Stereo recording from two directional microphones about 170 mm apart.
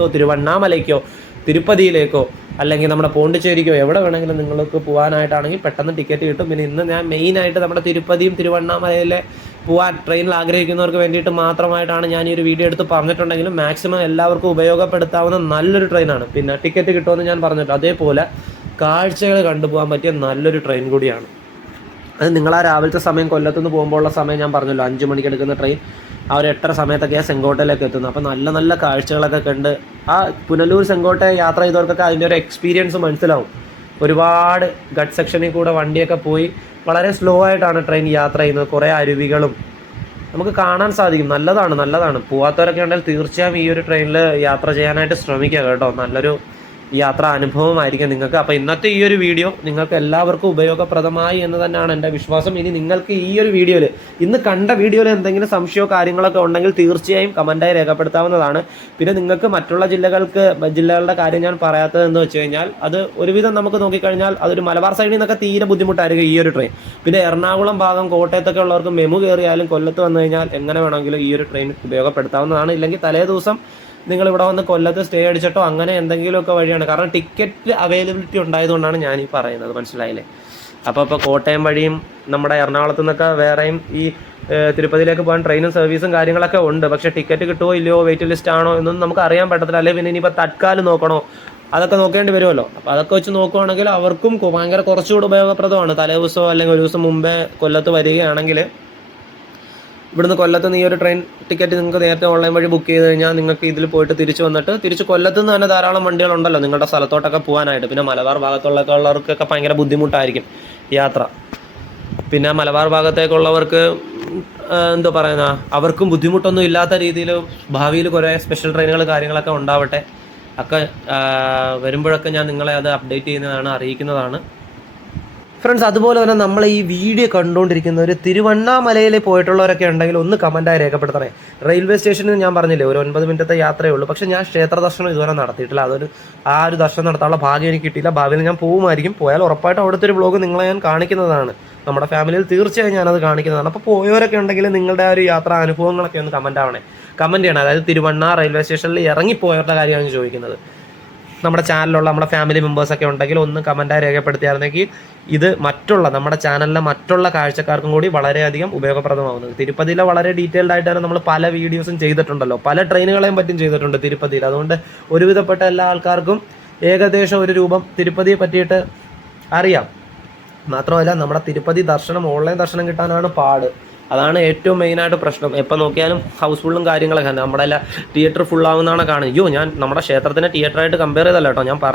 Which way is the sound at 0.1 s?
20° right (ahead or behind).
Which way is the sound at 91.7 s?
15° right (ahead or behind).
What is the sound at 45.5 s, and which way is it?
Speech, 10° right (ahead or behind).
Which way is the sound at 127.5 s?
10° left (ahead or behind).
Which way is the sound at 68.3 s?
25° right (ahead or behind).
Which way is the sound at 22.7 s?
20° right (ahead or behind).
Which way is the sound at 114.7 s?
10° right (ahead or behind).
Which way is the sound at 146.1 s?
15° right (ahead or behind).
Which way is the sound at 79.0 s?
10° right (ahead or behind).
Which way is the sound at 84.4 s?
5° left (ahead or behind).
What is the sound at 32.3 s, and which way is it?
Speech, 5° right (ahead or behind).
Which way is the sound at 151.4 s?
5° left (ahead or behind).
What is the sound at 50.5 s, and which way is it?
A man's voice, 25° right (ahead or behind).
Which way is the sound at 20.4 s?
15° right (ahead or behind).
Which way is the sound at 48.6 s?
Centre (ahead or behind).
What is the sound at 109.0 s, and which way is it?
Speech, 25° right (ahead or behind).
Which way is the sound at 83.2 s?
20° left (ahead or behind).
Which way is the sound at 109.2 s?
Centre (ahead or behind).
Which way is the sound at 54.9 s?
10° left (ahead or behind).